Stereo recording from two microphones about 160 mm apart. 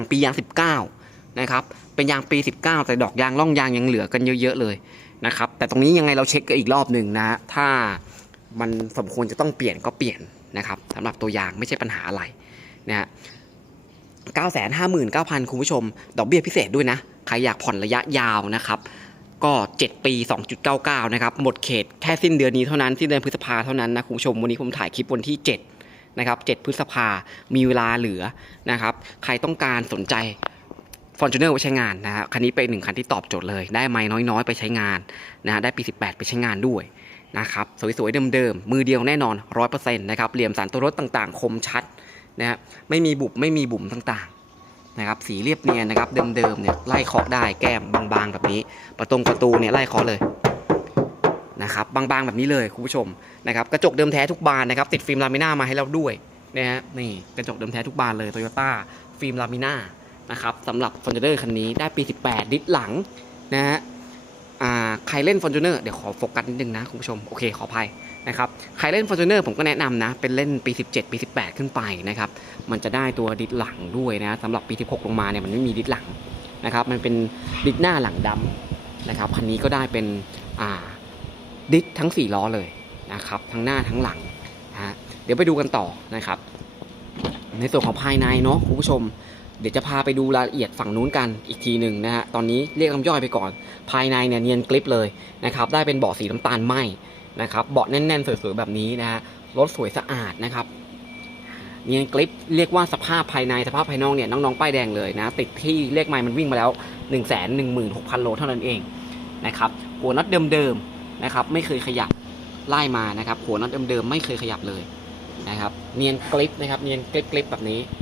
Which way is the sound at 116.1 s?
35° right (ahead or behind).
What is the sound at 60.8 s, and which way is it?
Speech, 15° right (ahead or behind).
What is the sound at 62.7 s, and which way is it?
Speech, 10° right (ahead or behind).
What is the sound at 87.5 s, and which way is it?
Speech, 5° right (ahead or behind).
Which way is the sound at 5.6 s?
20° right (ahead or behind).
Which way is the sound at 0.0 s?
5° right (ahead or behind).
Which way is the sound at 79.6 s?
5° right (ahead or behind).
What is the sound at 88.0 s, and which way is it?
Speech, 15° right (ahead or behind).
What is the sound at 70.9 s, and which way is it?
Speech, 5° right (ahead or behind).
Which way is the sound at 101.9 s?
10° right (ahead or behind).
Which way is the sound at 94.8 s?
10° right (ahead or behind).